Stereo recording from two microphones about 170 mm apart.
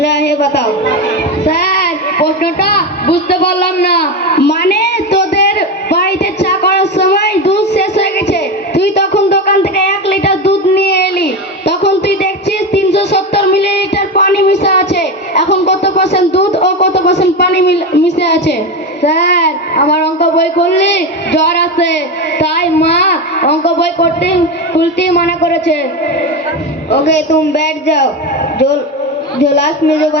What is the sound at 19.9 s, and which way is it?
A man's voice, 80° left.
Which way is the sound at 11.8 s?
80° left.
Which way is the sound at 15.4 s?
90° left.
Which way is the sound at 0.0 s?
85° left.